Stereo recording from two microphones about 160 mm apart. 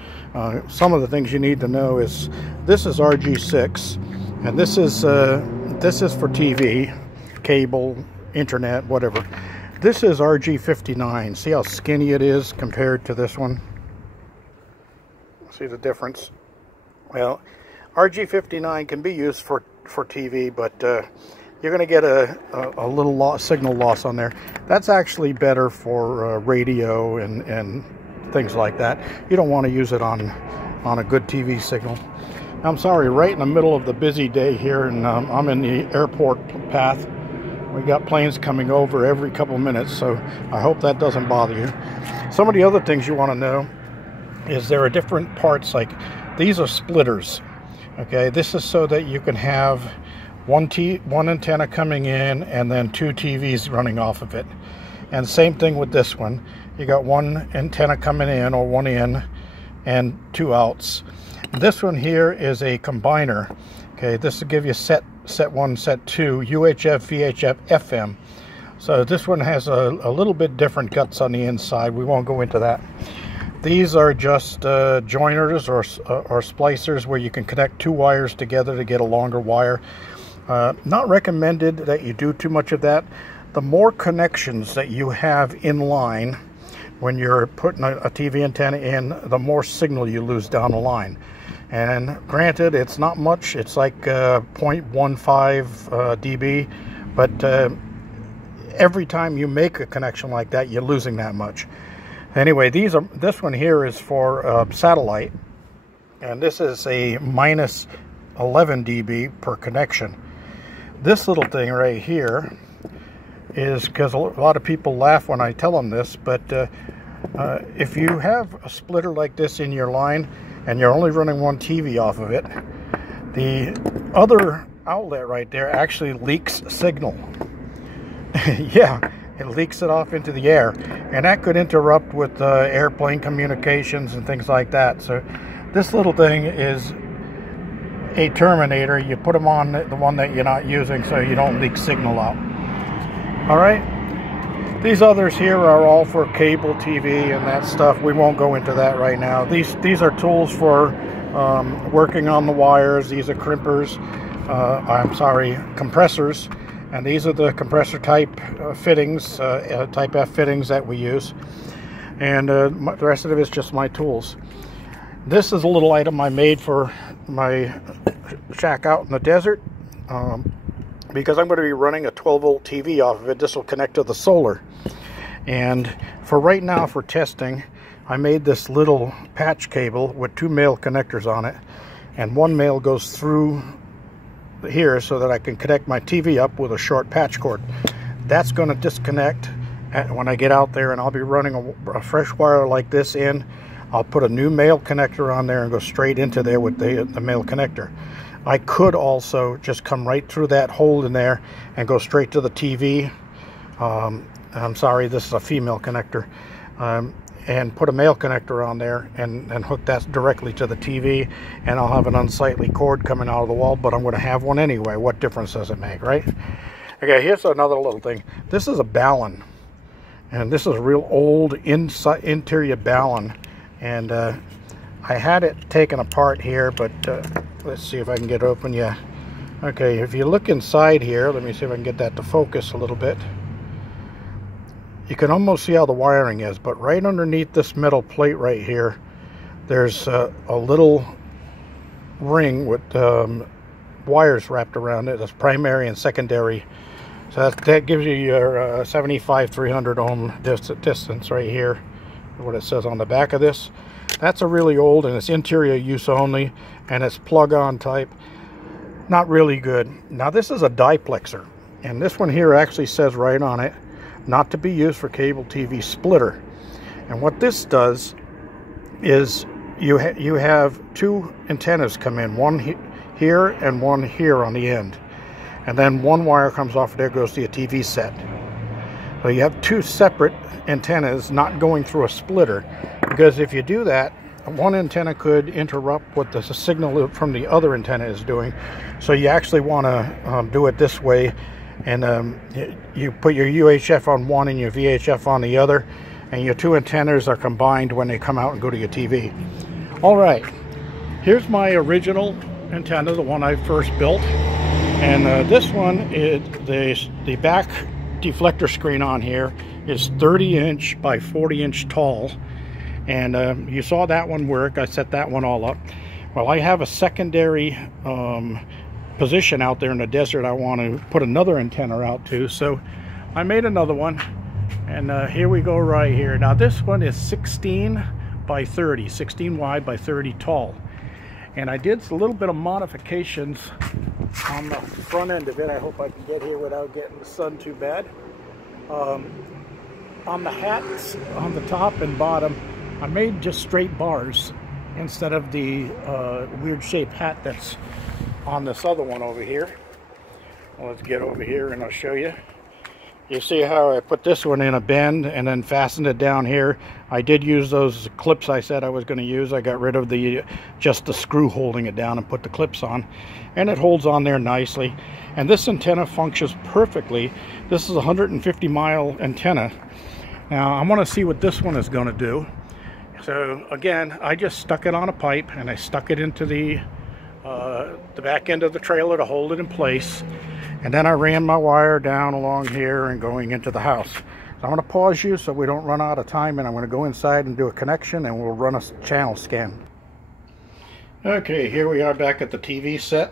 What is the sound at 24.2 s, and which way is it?
Speech, 20° right (ahead or behind).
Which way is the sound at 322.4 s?
Centre (ahead or behind).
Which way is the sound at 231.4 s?
Centre (ahead or behind).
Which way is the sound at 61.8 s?
5° right (ahead or behind).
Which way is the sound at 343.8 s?
20° right (ahead or behind).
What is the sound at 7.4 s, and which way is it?
Speech, 20° right (ahead or behind).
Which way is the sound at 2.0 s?
20° left (ahead or behind).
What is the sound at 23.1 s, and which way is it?
Speech, 20° left (ahead or behind).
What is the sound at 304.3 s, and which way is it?
Vehicle, 50° left (ahead or behind).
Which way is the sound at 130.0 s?
15° right (ahead or behind).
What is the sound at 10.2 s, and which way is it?
Speech, centre (ahead or behind).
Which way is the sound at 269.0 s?
Centre (ahead or behind).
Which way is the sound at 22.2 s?
Centre (ahead or behind).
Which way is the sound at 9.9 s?
15° right (ahead or behind).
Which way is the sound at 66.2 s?
10° right (ahead or behind).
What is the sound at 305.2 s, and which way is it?
Speech, centre (ahead or behind).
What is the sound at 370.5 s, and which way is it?
Speech, 10° right (ahead or behind).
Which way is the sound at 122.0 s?
20° right (ahead or behind).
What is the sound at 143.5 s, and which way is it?
Speech, 10° right (ahead or behind).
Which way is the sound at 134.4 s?
15° right (ahead or behind).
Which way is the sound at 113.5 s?
15° right (ahead or behind).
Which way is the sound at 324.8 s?
5° right (ahead or behind).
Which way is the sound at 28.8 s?
Centre (ahead or behind).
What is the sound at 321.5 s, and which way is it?
Speech, 25° right (ahead or behind).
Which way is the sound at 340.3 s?
20° right (ahead or behind).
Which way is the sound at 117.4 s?
5° right (ahead or behind).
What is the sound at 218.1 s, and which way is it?
Speech, centre (ahead or behind).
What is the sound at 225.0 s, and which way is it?
Speech, 15° right (ahead or behind).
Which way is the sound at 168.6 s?
15° right (ahead or behind).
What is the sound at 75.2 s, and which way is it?
A man's voice, 10° right (ahead or behind).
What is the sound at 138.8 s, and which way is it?
Speech, 10° right (ahead or behind).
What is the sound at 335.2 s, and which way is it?
Speech, 20° right (ahead or behind).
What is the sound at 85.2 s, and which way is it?
A man's voice, 15° right (ahead or behind).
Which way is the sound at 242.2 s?
Centre (ahead or behind).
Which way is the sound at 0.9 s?
20° right (ahead or behind).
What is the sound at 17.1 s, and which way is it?
A man's voice, 5° right (ahead or behind).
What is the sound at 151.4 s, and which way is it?
Speech, 10° right (ahead or behind).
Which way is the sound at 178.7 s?
20° right (ahead or behind).